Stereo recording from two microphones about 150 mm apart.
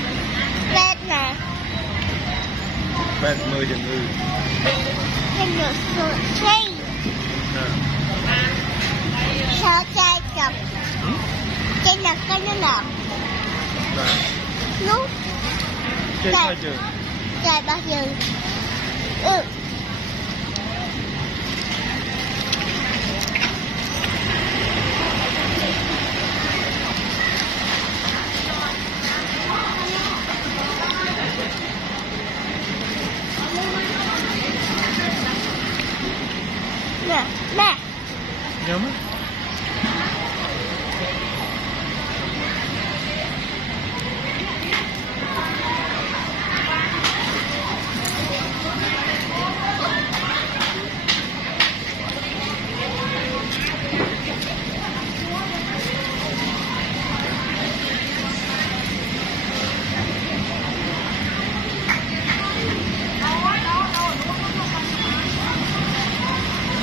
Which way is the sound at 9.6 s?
20° left (ahead or behind).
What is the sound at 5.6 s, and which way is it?
Speech, centre (ahead or behind).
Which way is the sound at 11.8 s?
30° left (ahead or behind).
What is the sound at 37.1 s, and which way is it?
Vehicle, 10° left (ahead or behind).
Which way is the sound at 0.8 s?
20° left (ahead or behind).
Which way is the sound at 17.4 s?
25° left (ahead or behind).